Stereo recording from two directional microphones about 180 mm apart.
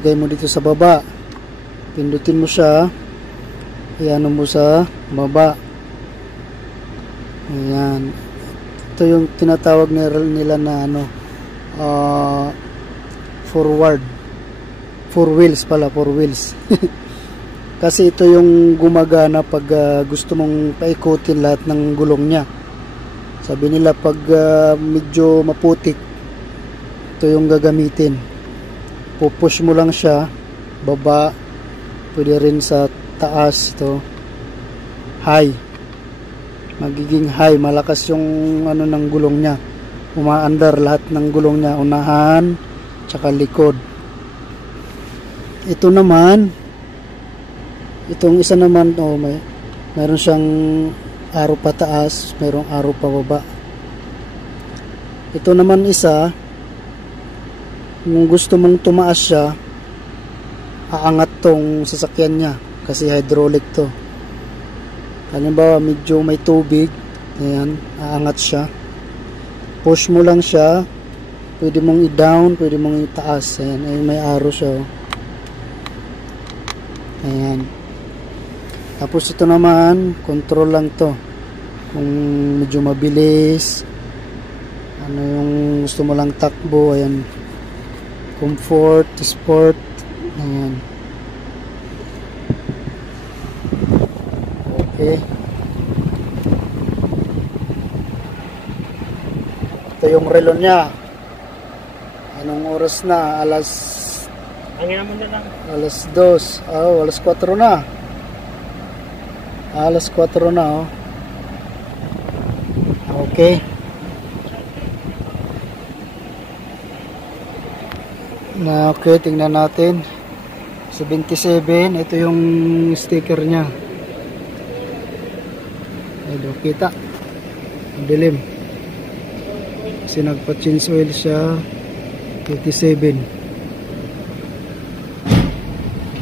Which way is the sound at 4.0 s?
10° right (ahead or behind).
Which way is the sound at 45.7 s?
20° right (ahead or behind).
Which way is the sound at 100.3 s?
10° right (ahead or behind).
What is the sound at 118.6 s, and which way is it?
Speech, 45° right (ahead or behind).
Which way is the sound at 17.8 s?
10° right (ahead or behind).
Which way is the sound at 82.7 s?
10° right (ahead or behind).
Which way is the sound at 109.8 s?
5° right (ahead or behind).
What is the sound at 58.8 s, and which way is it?
Speech, 15° right (ahead or behind).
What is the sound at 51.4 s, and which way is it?
Speech, 15° right (ahead or behind).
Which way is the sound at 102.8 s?
10° right (ahead or behind).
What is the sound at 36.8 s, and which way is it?
Speech, 10° right (ahead or behind).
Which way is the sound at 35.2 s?
10° right (ahead or behind).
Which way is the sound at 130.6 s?
10° right (ahead or behind).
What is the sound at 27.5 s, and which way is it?
Speech, 20° right (ahead or behind).